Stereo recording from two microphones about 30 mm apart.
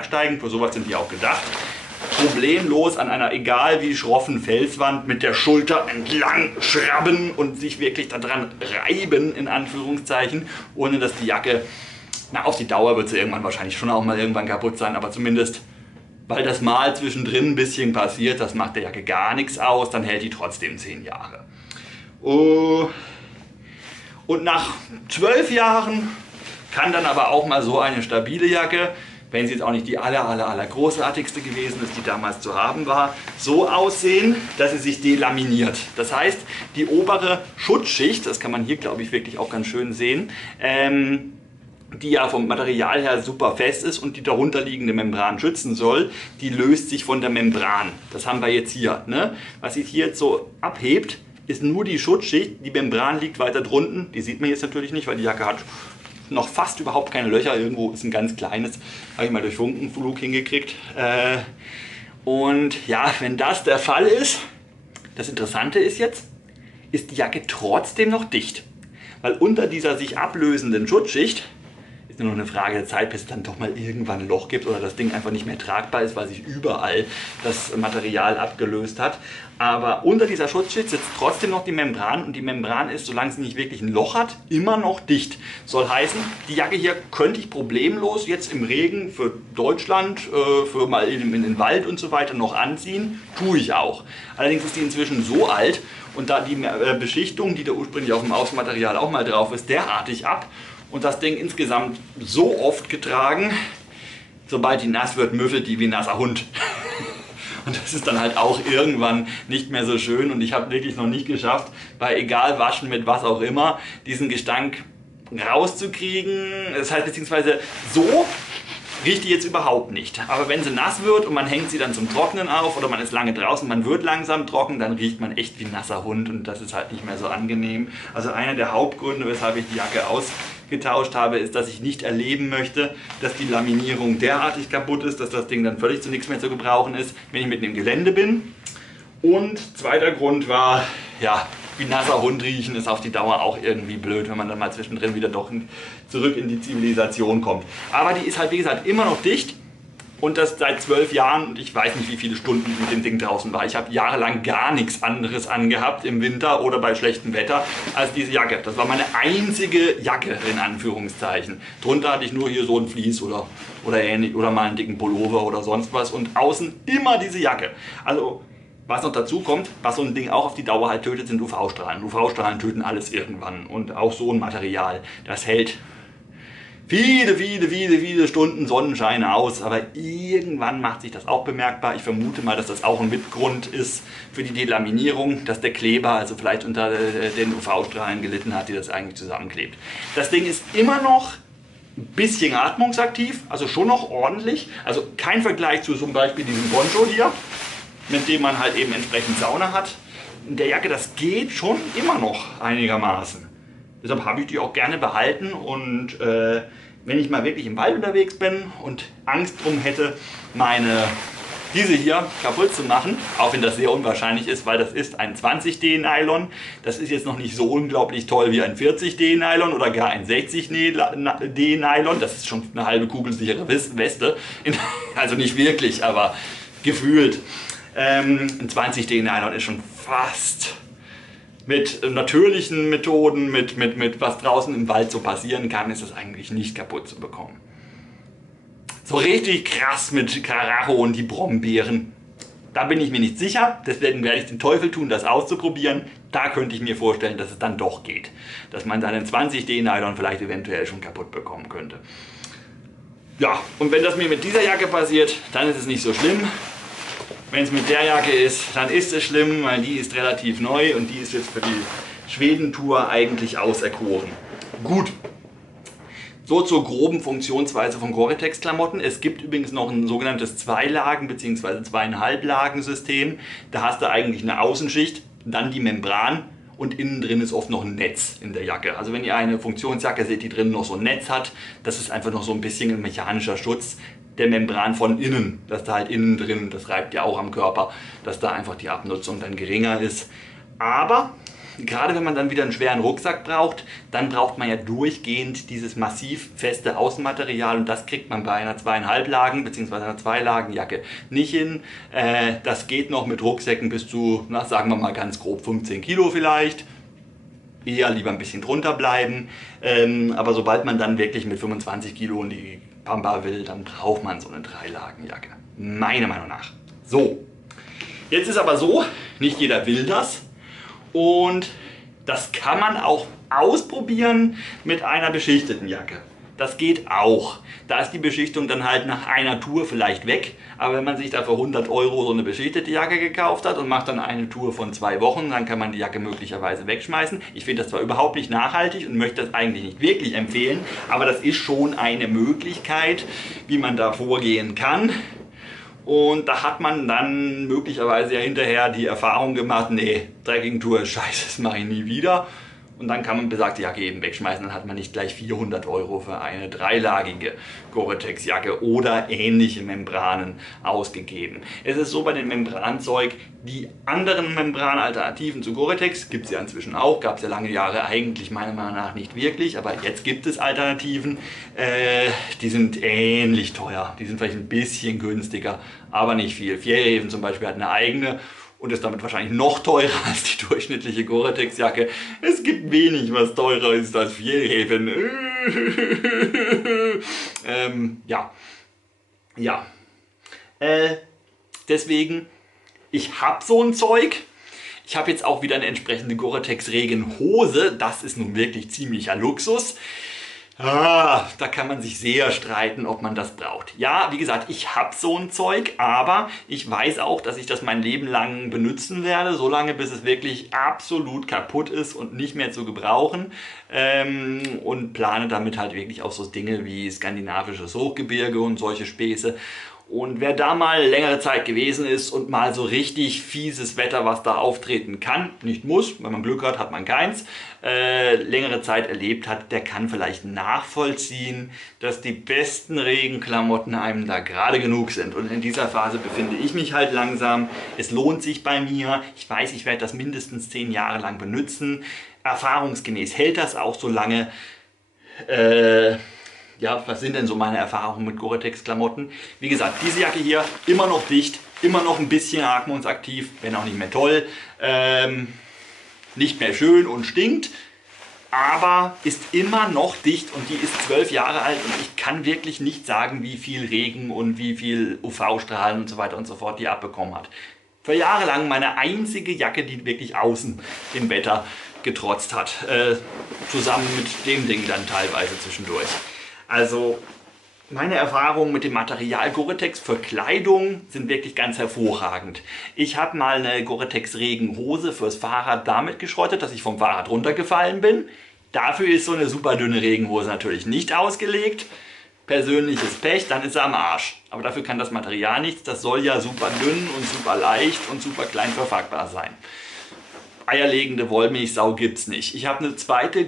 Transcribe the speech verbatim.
steigen. Für sowas sind die auch gedacht. Problemlos an einer egal wie schroffen Felswand mit der Schulter entlang schrabben und sich wirklich daran reiben, in Anführungszeichen, ohne dass die Jacke, na auf die Dauer wird sie irgendwann wahrscheinlich schon auch mal irgendwann kaputt sein, aber zumindest, weil das mal zwischendrin ein bisschen passiert, das macht der Jacke gar nichts aus, dann hält die trotzdem zehn Jahre. Und nach zwölf Jahren kann dann aber auch mal so eine stabile Jacke, wenn sie jetzt auch nicht die aller, aller, aller großartigste gewesen ist, die damals zu haben war, so aussehen, dass sie sich delaminiert. Das heißt, die obere Schutzschicht, das kann man hier, glaube ich, wirklich auch ganz schön sehen, ähm, die ja vom Material her super fest ist und die darunterliegende Membran schützen soll, die löst sich von der Membran. Das haben wir jetzt hier. Ne? Was sich hier jetzt so abhebt, ist nur die Schutzschicht. Die Membran liegt weiter drunten. Die sieht man jetzt natürlich nicht, weil die Jacke hat noch fast überhaupt keine Löcher. Irgendwo ist ein ganz kleines, habe ich mal durch Funkenflug hingekriegt. Äh, und ja, wenn das der Fall ist, das Interessante ist jetzt, ist die Jacke trotzdem noch dicht. Weil unter dieser sich ablösenden Schutzschicht ist nur noch eine Frage der Zeit, bis es dann doch mal irgendwann ein Loch gibt oder das Ding einfach nicht mehr tragbar ist, weil sich überall das Material abgelöst hat. Aber unter dieser Schutzschicht sitzt trotzdem noch die Membran und die Membran ist, solange sie nicht wirklich ein Loch hat, immer noch dicht. Soll heißen, die Jacke hier könnte ich problemlos jetzt im Regen für Deutschland, für mal in den Wald und so weiter noch anziehen. Tue ich auch. Allerdings ist die inzwischen so alt und da die Beschichtung, die da ursprünglich auf dem Außenmaterial auch mal drauf ist, derartig ab und das Ding insgesamt so oft getragen, sobald die nass wird, müffelt die wie ein nasser Hund. Und das ist dann halt auch irgendwann nicht mehr so schön und ich habe wirklich noch nicht geschafft, bei egal waschen mit was auch immer, diesen Gestank rauszukriegen. Das heißt, beziehungsweise so riecht die jetzt überhaupt nicht. Aber wenn sie nass wird und man hängt sie dann zum Trocknen auf oder man ist lange draußen, man wird langsam trocken, dann riecht man echt wie ein nasser Hund und das ist halt nicht mehr so angenehm. Also einer der Hauptgründe, weshalb ich die Jacke ausgetauscht habe, ist, dass ich nicht erleben möchte, dass die Laminierung derartig kaputt ist, dass das Ding dann völlig zu nichts mehr zu gebrauchen ist, wenn ich mitten im Gelände bin. Und zweiter Grund war, ja, wie nasser Hund riechen ist auf die Dauer auch irgendwie blöd, wenn man dann mal zwischendrin wieder doch zurück in die Zivilisation kommt. Aber die ist halt, wie gesagt, immer noch dicht und das seit zwölf Jahren und ich weiß nicht, wie viele Stunden ich mit dem Ding draußen war. Ich habe jahrelang gar nichts anderes angehabt im Winter oder bei schlechtem Wetter als diese Jacke. Das war meine einzige Jacke in Anführungszeichen. Drunter hatte ich nur hier so ein Vlies oder, oder ähnlich oder mal einen dicken Pullover oder sonst was und außen immer diese Jacke. Also was noch dazu kommt, was so ein Ding auch auf die Dauer halt tötet, sind U V-Strahlen. U V-Strahlen töten alles irgendwann und auch so ein Material, das hält viele, viele, viele, viele Stunden Sonnenschein aus, aber irgendwann macht sich das auch bemerkbar. Ich vermute mal, dass das auch ein Mitgrund ist für die Delaminierung, dass der Kleber also vielleicht unter den U V-Strahlen gelitten hat, die das eigentlich zusammenklebt. Das Ding ist immer noch ein bisschen atmungsaktiv, also schon noch ordentlich, also kein Vergleich zu zum Beispiel diesem Poncho hier, mit dem man halt eben entsprechend Sauna hat. In der Jacke, das geht schon immer noch einigermaßen. Deshalb habe ich die auch gerne behalten und äh, wenn ich mal wirklich im Wald unterwegs bin und Angst drum hätte, meine diese hier kaputt zu machen, auch wenn das sehr unwahrscheinlich ist, weil das ist ein zwanzig D Nylon. Das ist jetzt noch nicht so unglaublich toll wie ein vierzig D Nylon oder gar ein sechzig D Nylon. Das ist schon eine halbe kugelsichere Weste. Also nicht wirklich, aber gefühlt. Ähm, ein zwanzig D Nylon ist schon fast mit natürlichen Methoden, mit, mit, mit was draußen im Wald so passieren kann, ist das eigentlich nicht kaputt zu bekommen. So richtig krass mit Karacho und die Brombeeren, da bin ich mir nicht sicher, deswegen werde ich den Teufel tun, das auszuprobieren. Da könnte ich mir vorstellen, dass es dann doch geht, dass man seinen zwanzig D Nylon vielleicht eventuell schon kaputt bekommen könnte. Ja, und wenn das mir mit dieser Jacke passiert, dann ist es nicht so schlimm. Wenn es mit der Jacke ist, dann ist es schlimm, weil die ist relativ neu und die ist jetzt für die Schwedentour eigentlich auserkoren. Gut. So zur groben Funktionsweise von Gore-Tex-Klamotten. Es gibt übrigens noch ein sogenanntes Zwei-Lagen- bzw. Zweieinhalb-Lagen-System. Da hast du eigentlich eine Außenschicht, dann die Membran und innen drin ist oft noch ein Netz in der Jacke. Also wenn ihr eine Funktionsjacke seht, die drinnen noch so ein Netz hat, das ist einfach noch so ein bisschen ein mechanischer Schutz der Membran von innen. Dass da halt innen drin, das reibt ja auch am Körper, dass da einfach die Abnutzung dann geringer ist. Aber gerade wenn man dann wieder einen schweren Rucksack braucht, dann braucht man ja durchgehend dieses massiv feste Außenmaterial und das kriegt man bei einer zweieinhalb Lagen bzw. einer Zwei-Lagen-Jacke nicht hin. Äh, das geht noch mit Rucksäcken bis zu, na, sagen wir mal ganz grob fünfzehn Kilo vielleicht. Eher lieber ein bisschen drunter bleiben. Ähm, aber sobald man dann wirklich mit fünfundzwanzig Kilo in die Pampa will, dann braucht man so eine Drei-Lagen-Jacke. Meiner Meinung nach. So, jetzt ist aber so, nicht jeder will das. Und das kann man auch ausprobieren mit einer beschichteten Jacke. Das geht auch. Da ist die Beschichtung dann halt nach einer Tour vielleicht weg. Aber wenn man sich da für hundert Euro so eine beschichtete Jacke gekauft hat und macht dann eine Tour von zwei Wochen, dann kann man die Jacke möglicherweise wegschmeißen. Ich finde das zwar überhaupt nicht nachhaltig und möchte das eigentlich nicht wirklich empfehlen, aber das ist schon eine Möglichkeit, wie man da vorgehen kann. Und da hat man dann möglicherweise ja hinterher die Erfahrung gemacht, nee, Trekkingtour, scheiße, das mache ich nie wieder. Und dann kann man besagte Jacke eben wegschmeißen, dann hat man nicht gleich vierhundert Euro für eine dreilagige Gore-Tex-Jacke oder ähnliche Membranen ausgegeben. Es ist so bei dem Membranzeug, die anderen Membranalternativen zu Gore-Tex gibt es ja inzwischen auch, gab es ja lange Jahre eigentlich meiner Meinung nach nicht wirklich, aber jetzt gibt es Alternativen, äh, die sind ähnlich teuer, die sind vielleicht ein bisschen günstiger, aber nicht viel. Fjällräven zum Beispiel hat eine eigene und ist damit wahrscheinlich noch teurer als die durchschnittliche Gore-Tex-Jacke. Es gibt wenig, was teurer ist als Fjällräven. ähm, ja. Ja. Äh, deswegen, ich habe so ein Zeug. Ich habe jetzt auch wieder eine entsprechende Gore-Tex-Regenhose. Das ist nun wirklich ziemlicher Luxus. Ah, da kann man sich sehr streiten, ob man das braucht. Ja, wie gesagt, ich habe so ein Zeug, aber ich weiß auch, dass ich das mein Leben lang benutzen werde, solange bis es wirklich absolut kaputt ist und nicht mehr zu gebrauchen. Ähm, und plane damit halt wirklich auch so Dinge wie skandinavisches Hochgebirge und solche Späße. Und wer da mal längere Zeit gewesen ist und mal so richtig fieses Wetter, was da auftreten kann, nicht muss, wenn man Glück hat, hat man keins, äh, längere Zeit erlebt hat, der kann vielleicht nachvollziehen, dass die besten Regenklamotten einem da gerade genug sind. Und in dieser Phase befinde ich mich halt langsam. Es lohnt sich bei mir. Ich weiß, ich werde das mindestens zehn Jahre lang benutzen. Erfahrungsgemäß hält das auch so lange. Äh... Ja, was sind denn so meine Erfahrungen mit Gore-Tex-Klamotten? Wie gesagt, diese Jacke hier immer noch dicht, immer noch ein bisschen atmungsaktiv, wenn auch nicht mehr toll, ähm, nicht mehr schön und stinkt, aber ist immer noch dicht und die ist zwölf Jahre alt und ich kann wirklich nicht sagen, wie viel Regen und wie viel U V-Strahlen und so weiter und so fort die abbekommen hat. Für Jahre lang meine einzige Jacke, die wirklich außen im Wetter getrotzt hat, äh, zusammen mit dem Ding dann teilweise zwischendurch. Also meine Erfahrungen mit dem Material Gore-Tex für Kleidung sind wirklich ganz hervorragend. Ich habe mal eine Gore-Tex Regenhose fürs Fahrrad damit geschrottet, dass ich vom Fahrrad runtergefallen bin. Dafür ist so eine super dünne Regenhose natürlich nicht ausgelegt. Persönliches Pech, dann ist er am Arsch. Aber dafür kann das Material nichts. Das soll ja super dünn und super leicht und super klein verpackbar sein. Eierlegende Wollmilchsau gibt es nicht. Ich habe eine zweite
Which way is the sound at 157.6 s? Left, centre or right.
Centre.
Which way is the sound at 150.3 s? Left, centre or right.
Centre.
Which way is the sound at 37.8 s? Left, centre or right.
Centre.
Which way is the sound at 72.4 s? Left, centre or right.
Centre.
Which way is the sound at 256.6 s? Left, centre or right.
Centre.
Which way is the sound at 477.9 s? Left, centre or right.
Centre.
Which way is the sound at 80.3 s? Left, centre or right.
Centre.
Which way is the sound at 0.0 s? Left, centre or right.
Centre.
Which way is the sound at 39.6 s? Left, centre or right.
Centre.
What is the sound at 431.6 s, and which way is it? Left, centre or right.
A man's voice, centre.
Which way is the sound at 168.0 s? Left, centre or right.
Centre.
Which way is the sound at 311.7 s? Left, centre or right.
Centre.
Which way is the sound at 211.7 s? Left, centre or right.
Centre.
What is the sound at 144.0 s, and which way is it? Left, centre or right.
Speech, centre.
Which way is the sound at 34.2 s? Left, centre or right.
Centre.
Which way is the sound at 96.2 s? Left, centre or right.
Centre.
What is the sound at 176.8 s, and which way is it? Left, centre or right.
A man's voice, centre.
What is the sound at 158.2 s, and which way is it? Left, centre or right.
Speech, centre.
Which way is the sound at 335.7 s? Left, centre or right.
Centre.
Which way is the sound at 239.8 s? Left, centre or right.
Centre.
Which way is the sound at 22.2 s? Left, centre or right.
Centre.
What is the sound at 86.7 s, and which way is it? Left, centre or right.
Speech, centre.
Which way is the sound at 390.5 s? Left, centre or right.
Centre.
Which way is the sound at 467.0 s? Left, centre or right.
Centre.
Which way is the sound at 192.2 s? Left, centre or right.
Centre.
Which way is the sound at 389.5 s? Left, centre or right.
Centre.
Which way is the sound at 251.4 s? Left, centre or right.
Centre.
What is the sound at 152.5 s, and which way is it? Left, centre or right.
Speech, centre.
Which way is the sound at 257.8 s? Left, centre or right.
Centre.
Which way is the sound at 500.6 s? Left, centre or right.
Centre.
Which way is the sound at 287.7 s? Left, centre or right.
Centre.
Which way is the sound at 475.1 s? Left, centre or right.
Centre.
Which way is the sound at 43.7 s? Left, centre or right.
Centre.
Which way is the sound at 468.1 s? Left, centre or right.
Centre.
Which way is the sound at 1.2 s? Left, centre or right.
Centre.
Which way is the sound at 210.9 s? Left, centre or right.
Right.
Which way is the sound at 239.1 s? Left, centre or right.
Centre.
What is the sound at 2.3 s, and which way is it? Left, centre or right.
Speech, centre.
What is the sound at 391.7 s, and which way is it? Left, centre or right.
Speech, centre.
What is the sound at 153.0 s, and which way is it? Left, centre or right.
Speech, centre.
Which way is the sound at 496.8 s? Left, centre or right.
Centre.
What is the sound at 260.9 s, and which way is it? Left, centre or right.
Speech, right.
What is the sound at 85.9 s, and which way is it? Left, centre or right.
Speech, centre.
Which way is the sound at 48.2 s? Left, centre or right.
Centre.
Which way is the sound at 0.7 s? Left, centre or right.
Centre.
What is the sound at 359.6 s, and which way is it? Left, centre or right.
A man's voice, centre.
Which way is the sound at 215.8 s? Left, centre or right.
Centre.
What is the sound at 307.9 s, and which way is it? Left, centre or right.
Speech, centre.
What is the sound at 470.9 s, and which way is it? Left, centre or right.
Speech, centre.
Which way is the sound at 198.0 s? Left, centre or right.
Centre.